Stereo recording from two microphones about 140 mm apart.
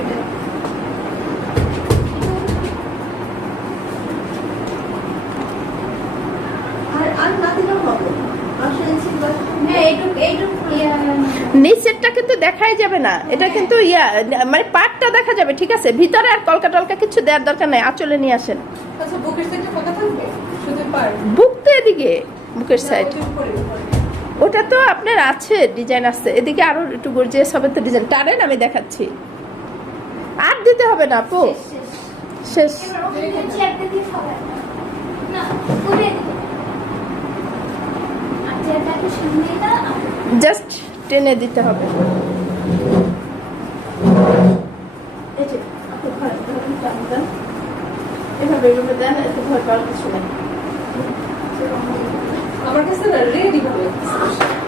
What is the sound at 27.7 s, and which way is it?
A woman's voice, 20° right (ahead or behind).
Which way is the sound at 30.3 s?
20° right (ahead or behind).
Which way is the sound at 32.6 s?
25° right (ahead or behind).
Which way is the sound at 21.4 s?
10° left (ahead or behind).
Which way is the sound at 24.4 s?
15° right (ahead or behind).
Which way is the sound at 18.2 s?
10° right (ahead or behind).